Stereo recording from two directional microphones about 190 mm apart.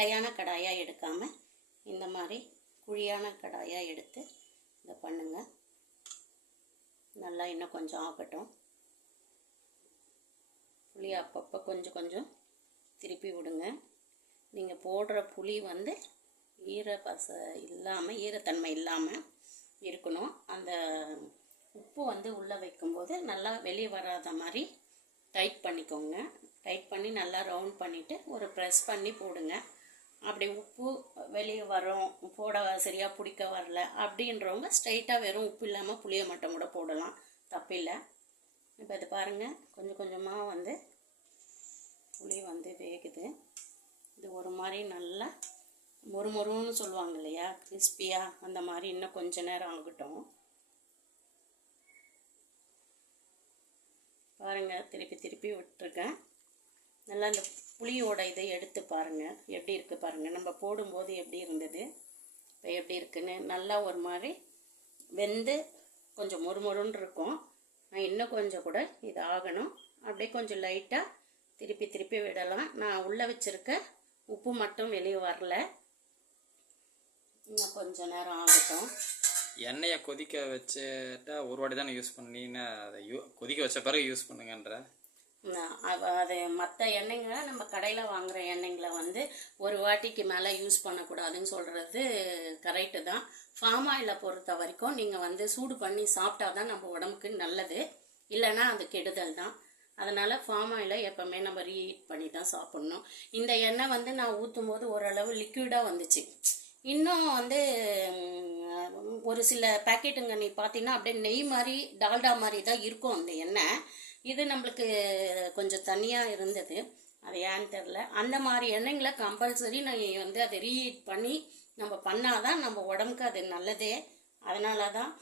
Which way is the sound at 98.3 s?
50° right (ahead or behind).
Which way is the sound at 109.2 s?
50° right (ahead or behind).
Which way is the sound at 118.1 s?
50° right (ahead or behind).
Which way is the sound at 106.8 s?
50° right (ahead or behind).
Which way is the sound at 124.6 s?
45° right (ahead or behind).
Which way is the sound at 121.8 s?
45° right (ahead or behind).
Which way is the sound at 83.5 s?
5° left (ahead or behind).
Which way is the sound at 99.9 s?
50° right (ahead or behind).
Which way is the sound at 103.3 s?
50° right (ahead or behind).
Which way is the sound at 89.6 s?
50° right (ahead or behind).